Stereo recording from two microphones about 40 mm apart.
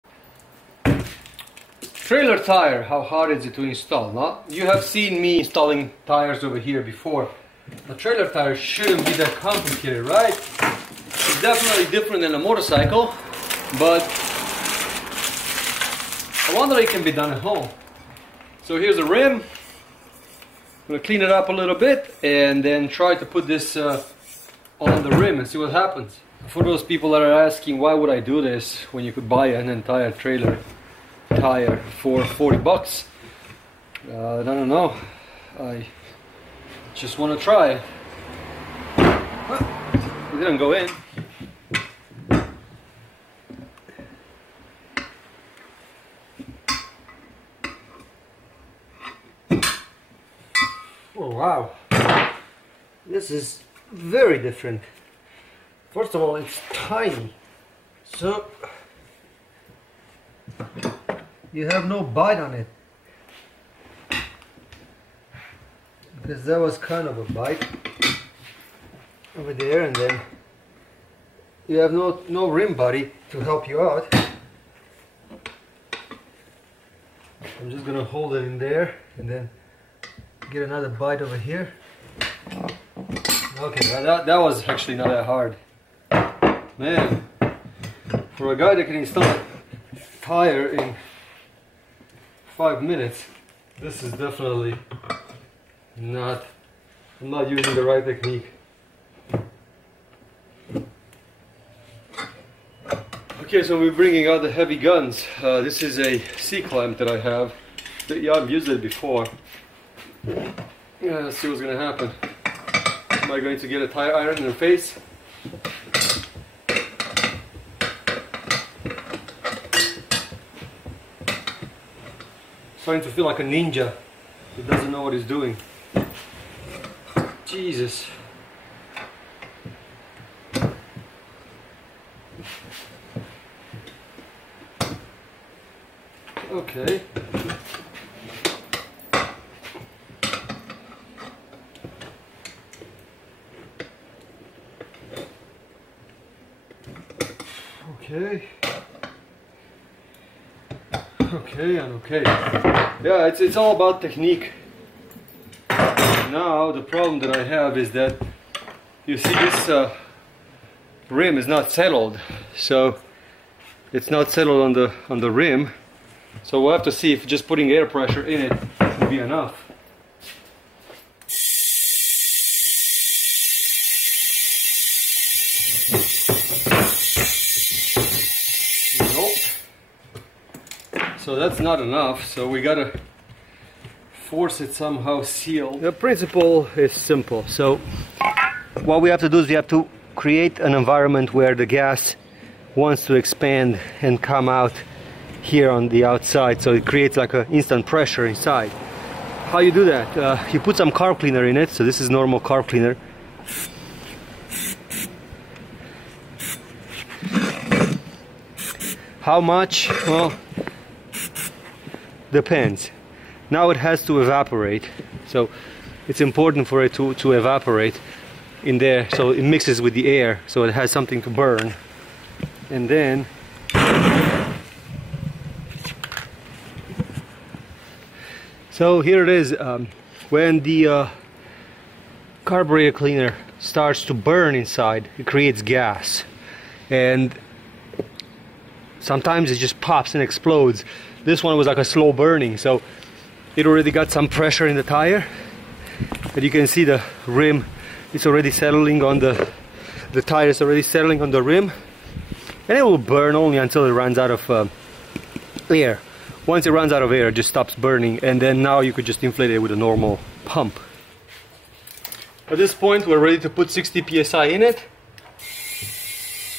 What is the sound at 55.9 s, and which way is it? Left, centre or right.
Speech, centre.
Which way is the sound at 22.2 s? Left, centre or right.
Centre.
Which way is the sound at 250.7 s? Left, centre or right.
Right.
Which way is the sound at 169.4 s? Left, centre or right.
Centre.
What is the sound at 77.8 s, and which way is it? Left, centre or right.
Speech, centre.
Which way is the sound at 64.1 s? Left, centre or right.
Centre.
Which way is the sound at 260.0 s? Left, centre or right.
Right.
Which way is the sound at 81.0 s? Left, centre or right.
Centre.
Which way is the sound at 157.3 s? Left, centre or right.
Centre.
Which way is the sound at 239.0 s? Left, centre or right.
Centre.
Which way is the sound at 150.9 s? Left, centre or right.
Centre.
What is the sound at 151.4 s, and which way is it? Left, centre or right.
Speech, centre.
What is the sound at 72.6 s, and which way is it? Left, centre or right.
Speech, centre.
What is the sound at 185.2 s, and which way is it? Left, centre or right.
Speech, centre.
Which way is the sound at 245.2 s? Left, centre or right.
Centre.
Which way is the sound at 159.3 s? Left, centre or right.
Centre.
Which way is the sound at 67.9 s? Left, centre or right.
Centre.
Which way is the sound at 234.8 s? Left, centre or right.
Centre.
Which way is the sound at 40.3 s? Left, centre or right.
Centre.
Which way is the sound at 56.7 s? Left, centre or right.
Centre.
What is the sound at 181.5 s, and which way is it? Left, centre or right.
Speech, centre.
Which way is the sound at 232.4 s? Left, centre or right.
Centre.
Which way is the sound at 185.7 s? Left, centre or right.
Right.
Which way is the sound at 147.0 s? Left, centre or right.
Centre.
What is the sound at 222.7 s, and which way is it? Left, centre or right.
Speech, right.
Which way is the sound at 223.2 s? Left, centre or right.
Centre.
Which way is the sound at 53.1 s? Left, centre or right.
Centre.